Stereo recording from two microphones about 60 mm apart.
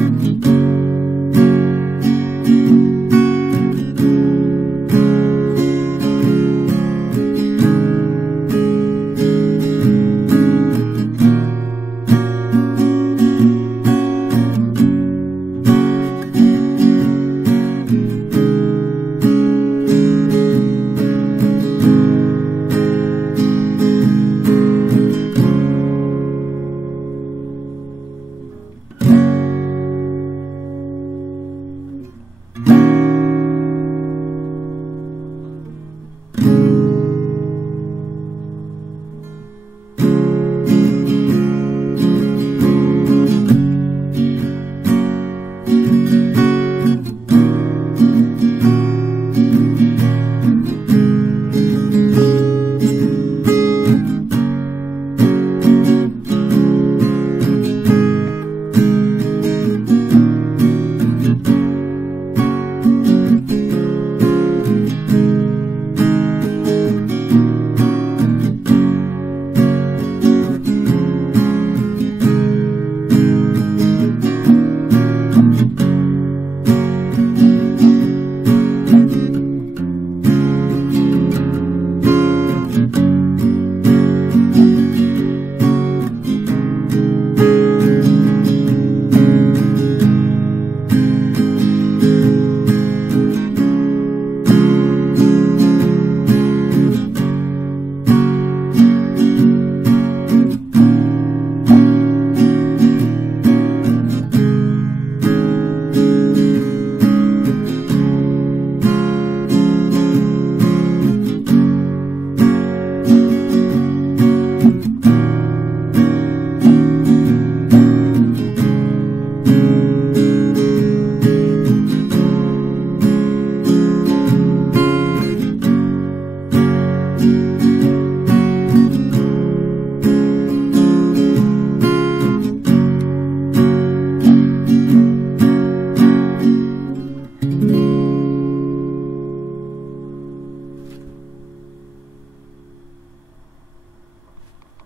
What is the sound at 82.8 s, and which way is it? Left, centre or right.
Music, right.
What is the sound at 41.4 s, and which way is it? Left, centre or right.
Music, right.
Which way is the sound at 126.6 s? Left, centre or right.
Right.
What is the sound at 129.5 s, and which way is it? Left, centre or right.
Music, right.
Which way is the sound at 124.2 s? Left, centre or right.
Right.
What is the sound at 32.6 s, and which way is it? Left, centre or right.
Guitar, right.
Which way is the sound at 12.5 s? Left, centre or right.
Right.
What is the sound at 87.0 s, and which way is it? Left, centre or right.
Music, right.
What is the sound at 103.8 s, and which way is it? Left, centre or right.
Music, right.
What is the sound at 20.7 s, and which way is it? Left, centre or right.
Music, right.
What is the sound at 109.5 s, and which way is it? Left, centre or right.
Music, right.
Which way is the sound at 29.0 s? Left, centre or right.
Right.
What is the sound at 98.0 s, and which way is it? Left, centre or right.
Music, right.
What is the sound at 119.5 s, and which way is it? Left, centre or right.
Music, right.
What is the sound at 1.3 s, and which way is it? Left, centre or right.
Music, right.